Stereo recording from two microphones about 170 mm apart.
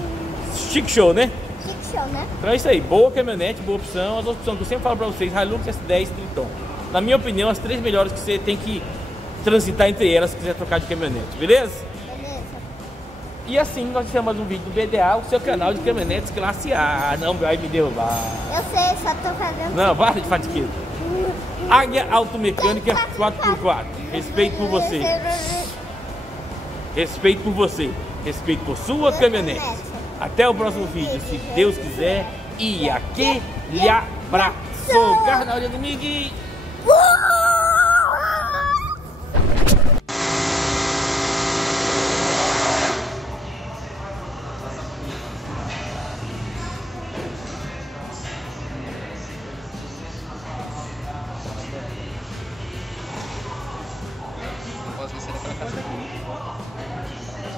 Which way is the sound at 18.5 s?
15° left (ahead or behind).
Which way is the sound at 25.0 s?
20° left (ahead or behind).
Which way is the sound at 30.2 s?
5° right (ahead or behind).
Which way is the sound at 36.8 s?
30° left (ahead or behind).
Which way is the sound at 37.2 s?
5° left (ahead or behind).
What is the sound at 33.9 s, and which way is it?
A man's voice, 5° right (ahead or behind).